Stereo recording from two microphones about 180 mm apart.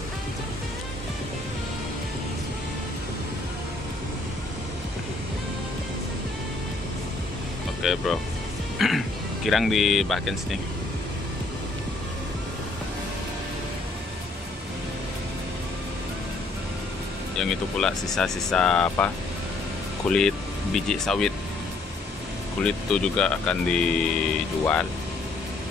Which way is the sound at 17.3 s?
Centre (ahead or behind).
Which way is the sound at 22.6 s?
5° left (ahead or behind).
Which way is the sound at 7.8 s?
Centre (ahead or behind).